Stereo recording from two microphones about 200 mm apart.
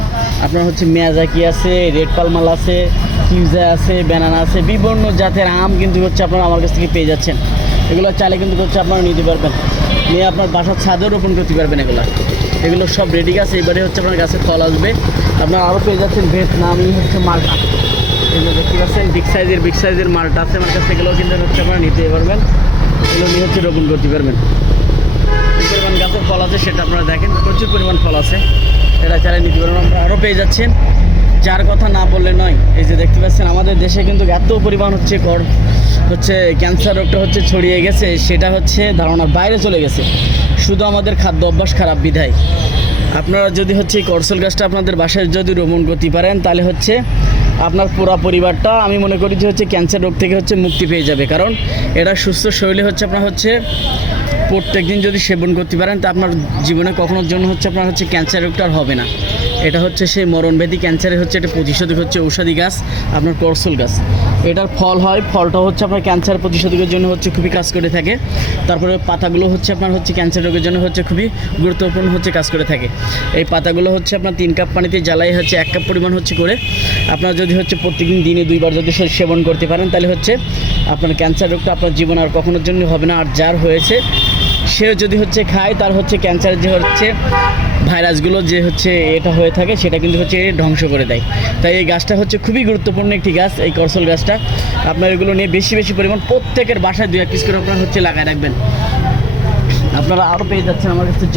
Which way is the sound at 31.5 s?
60° right (ahead or behind).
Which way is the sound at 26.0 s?
40° left (ahead or behind).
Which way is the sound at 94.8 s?
55° right (ahead or behind).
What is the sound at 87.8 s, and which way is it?
Speech, 70° right (ahead or behind).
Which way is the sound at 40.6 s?
65° right (ahead or behind).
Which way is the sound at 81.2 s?
60° right (ahead or behind).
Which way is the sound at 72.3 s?
65° right (ahead or behind).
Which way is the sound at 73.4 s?
50° right (ahead or behind).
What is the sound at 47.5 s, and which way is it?
A man's voice, 40° right (ahead or behind).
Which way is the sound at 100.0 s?
55° right (ahead or behind).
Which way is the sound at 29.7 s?
40° right (ahead or behind).